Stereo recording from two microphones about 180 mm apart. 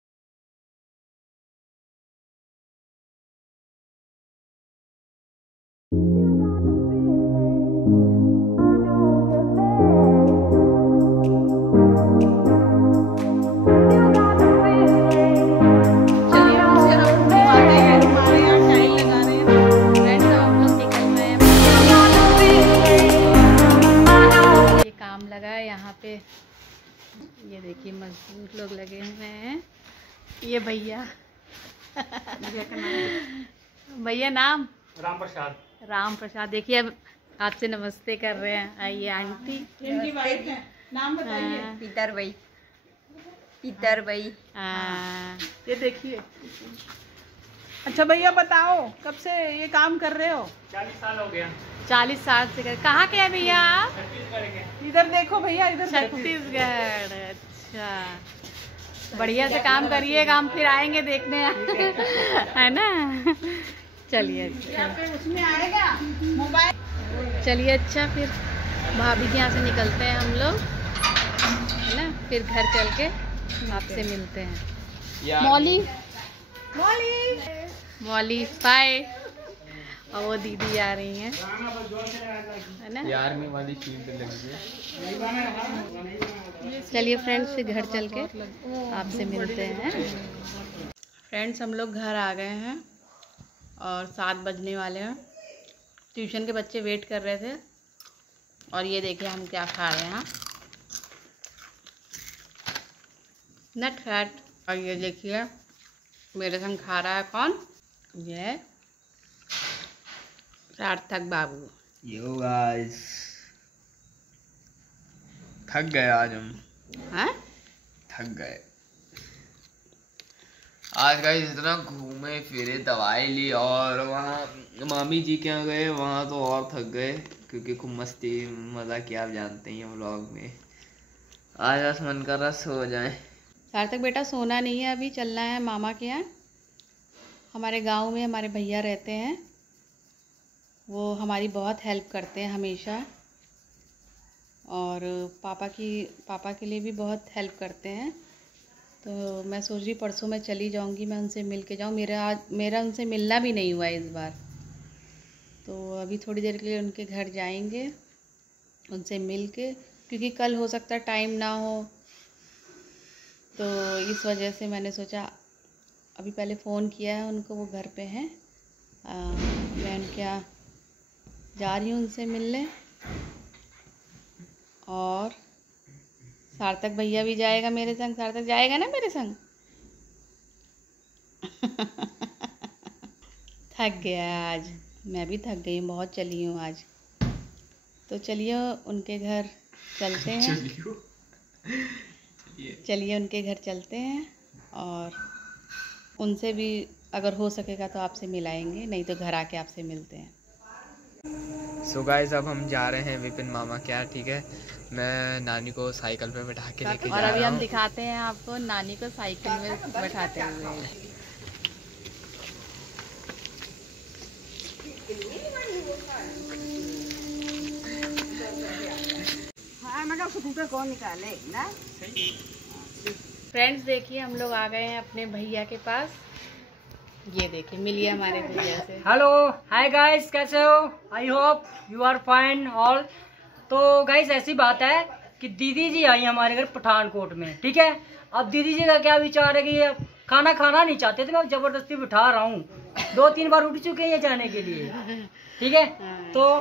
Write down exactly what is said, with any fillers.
ये देखिए मजदूर लोग लगे हुए हैं। ये भैया भैया नाम राम प्रसाद। राम प्रसाद देखिए अब आपसे नमस्ते कर रहे हैं। आइए आंटी, इनकी वाइफ है, नाम बताइए। पीतर भाई, पीतर भाई। हाँ ये देखिए। अच्छा भैया बताओ कब से ये काम कर रहे हो? चालीस साल हो गया। चालीस साल से कर। कहाँ के हैं भैया आप? इधर देखो भैया, इधर छत्तीसगढ़। अच्छा बढ़िया से काम करिएगा, हम फिर आएंगे देखने है ना। चलिए उसमें आएगा मोबाइल। चलिए अच्छा फिर भाभी के यहाँ से निकलते हैं हम लोग है ना, फिर घर चल के आपसे मिलते हैं। मौली मौली मौली बाय। और वो दीदी आ रही हैं है ना, यार में वाली शील्ड लगी है। चलिए फ्रेंड्स फिर घर चल के आपसे मिलते हैं। फ्रेंड्स हम लोग घर आ गए हैं और सात बजने वाले हैं। ट्यूशन के बच्चे वेट कर रहे थे और ये देखिए हम क्या खा रहे हैं, नटखट। और ये देखिए मेरे संग खा रहा है कौन? ये सार्थक बाबू। यो गाइस थक गए आज हम। हैं? थक गए आज गाइस, इतना घूमे फिरे, दवाई ली और वहाँ मामी जी के यहाँ गए, वहाँ तो और थक गए क्योंकि खूब मस्ती मज़ा किया, आप जानते हैं व्लॉग में। आज बस मन कर रहा सो जाए। सार्थक बेटा सोना नहीं है, अभी चलना है मामा के यहाँ। हमारे गांव में हमारे भैया रहते हैं, वो हमारी बहुत हेल्प करते हैं हमेशा, और पापा की पापा के लिए भी बहुत हेल्प करते हैं। तो मैं सोच रही परसों मैं चली जाऊंगी, मैं उनसे मिल के जाऊँ। मेरा आज मेरा उनसे मिलना भी नहीं हुआ इस बार, तो अभी थोड़ी देर के लिए उनके घर जाएंगे, उनसे मिल के, क्योंकि कल हो सकता है टाइम ना हो, तो इस वजह से मैंने सोचा अभी पहले फ़ोन किया है उनको, वो घर पे हैं। आ, मैं उनके यहाँ जा रही हूँ उनसे मिलने, और सार्थक भैया भी जाएगा मेरे संग। सार्थक जाएगा ना मेरे संग? थक गया आज, मैं भी थक गई हूँ, बहुत चली हूँ आज। तो चलिए उनके घर चलते हैं, चलिए उनके घर चलते हैं और उनसे भी अगर हो सकेगा तो आपसे मिलाएंगे, नहीं तो घर आके आपसे मिलते हैं। सो so गाइस अब हम जा रहे हैं विपिन मामा क्या, ठीक है। मैं नानी को साइकिल पे बैठा के लेके जा रहा हूं, और अभी हम दिखाते हैं आपको नानी को साइकिल में बैठाते हुए। कौन निकाले ना फ्रेंड्स, देखिए हम लोग आ गए हैं अपने भैया के पास। ये देखिए मिलिए हमारे भैया से। हेलो हाय गाइस, कैसे हो? I hope you are fine all. तो गाइस ऐसी बात है कि दीदी जी आई हमारे घर पठानकोट में, ठीक है। अब दीदी जी का क्या विचार है कि ये खाना खाना नहीं चाहते थे, मैं जबरदस्ती बिठा रहा हूँ। दो तीन बार उठ चुके हैं जाने के लिए, ठीक है। तो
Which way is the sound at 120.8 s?
Centre (ahead or behind).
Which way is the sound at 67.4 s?
Centre (ahead or behind).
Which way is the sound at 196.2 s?
Centre (ahead or behind).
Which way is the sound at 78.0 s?
Centre (ahead or behind).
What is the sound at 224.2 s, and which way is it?
A woman's voice, 10° left (ahead or behind).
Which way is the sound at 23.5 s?
Centre (ahead or behind).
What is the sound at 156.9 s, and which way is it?
A woman's voice, 5° left (ahead or behind).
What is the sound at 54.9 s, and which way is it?
Speech, 20° right (ahead or behind).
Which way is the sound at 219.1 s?
10° left (ahead or behind).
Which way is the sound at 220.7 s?
5° left (ahead or behind).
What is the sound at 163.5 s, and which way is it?
A woman's voice, 5° left (ahead or behind).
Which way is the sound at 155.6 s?
Centre (ahead or behind).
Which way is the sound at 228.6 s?
15° left (ahead or behind).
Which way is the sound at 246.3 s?
35° right (ahead or behind).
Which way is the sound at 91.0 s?
5° left (ahead or behind).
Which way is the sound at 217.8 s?
5° left (ahead or behind).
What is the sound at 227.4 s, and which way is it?
Speech, 30° left (ahead or behind).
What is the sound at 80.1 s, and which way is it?
Speech, 5° left (ahead or behind).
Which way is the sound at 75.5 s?
20° left (ahead or behind).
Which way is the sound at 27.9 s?
Centre (ahead or behind).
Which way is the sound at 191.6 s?
5° right (ahead or behind).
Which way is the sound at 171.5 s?
5° left (ahead or behind).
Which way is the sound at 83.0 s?
60° right (ahead or behind).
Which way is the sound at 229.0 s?
10° right (ahead or behind).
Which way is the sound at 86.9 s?
5° left (ahead or behind).